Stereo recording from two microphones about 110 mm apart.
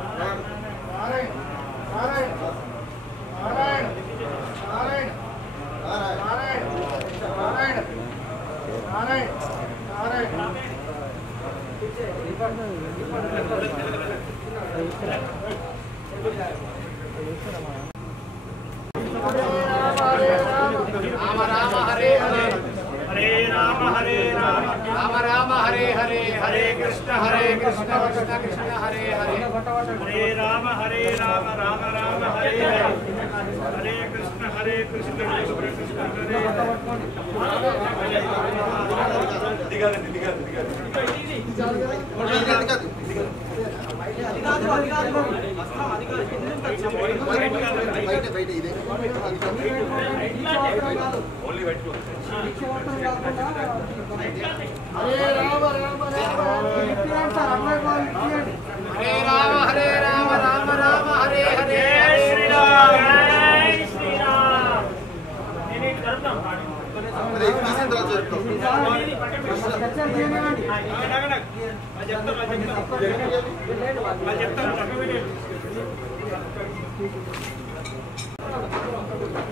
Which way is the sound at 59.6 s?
Centre (ahead or behind).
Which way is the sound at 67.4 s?
5° left (ahead or behind).